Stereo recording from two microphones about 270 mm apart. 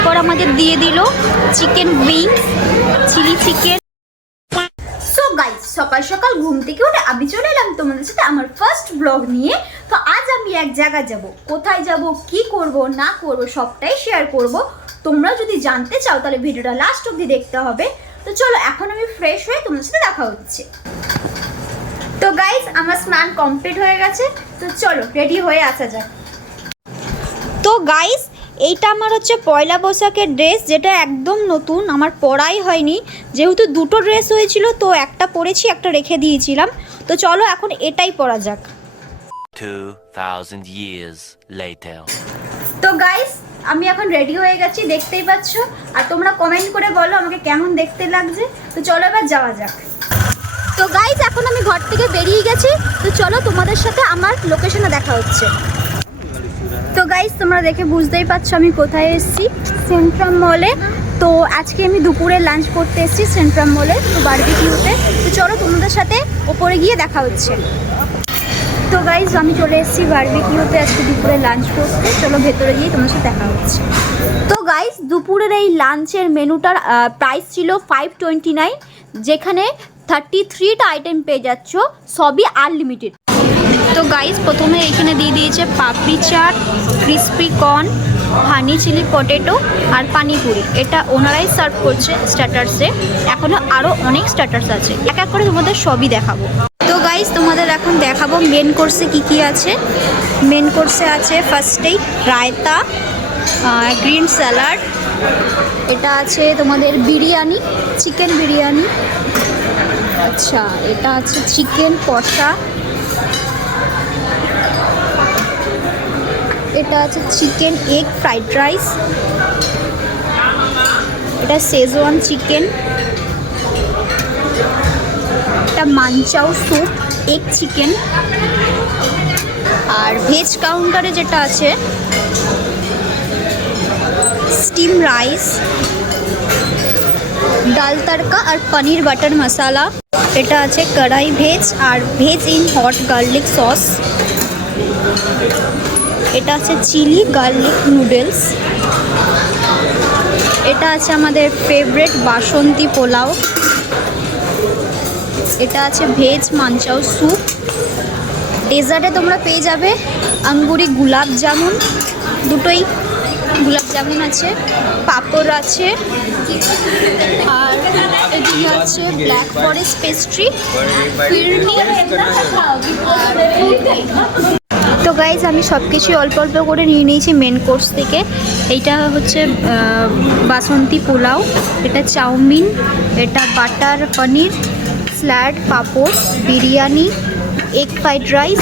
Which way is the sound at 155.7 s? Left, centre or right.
Centre.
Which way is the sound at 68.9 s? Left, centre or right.
Centre.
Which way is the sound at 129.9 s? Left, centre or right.
Centre.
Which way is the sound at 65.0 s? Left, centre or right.
Right.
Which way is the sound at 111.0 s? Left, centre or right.
Centre.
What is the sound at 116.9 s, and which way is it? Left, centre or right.
A woman's voice, centre.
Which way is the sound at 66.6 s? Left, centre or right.
Centre.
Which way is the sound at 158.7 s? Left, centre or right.
Centre.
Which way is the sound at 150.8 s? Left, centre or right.
Centre.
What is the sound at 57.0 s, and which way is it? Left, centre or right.
A woman's voice, centre.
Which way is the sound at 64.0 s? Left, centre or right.
Left.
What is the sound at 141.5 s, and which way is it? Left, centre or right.
Speech, centre.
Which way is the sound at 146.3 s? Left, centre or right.
Centre.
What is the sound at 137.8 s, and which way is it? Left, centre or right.
A woman's voice, centre.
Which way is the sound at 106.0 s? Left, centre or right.
Centre.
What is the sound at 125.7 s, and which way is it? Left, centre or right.
A woman's voice, centre.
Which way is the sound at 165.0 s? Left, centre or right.
Centre.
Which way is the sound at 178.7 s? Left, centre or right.
Centre.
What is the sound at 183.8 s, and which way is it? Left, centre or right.
A woman's voice, centre.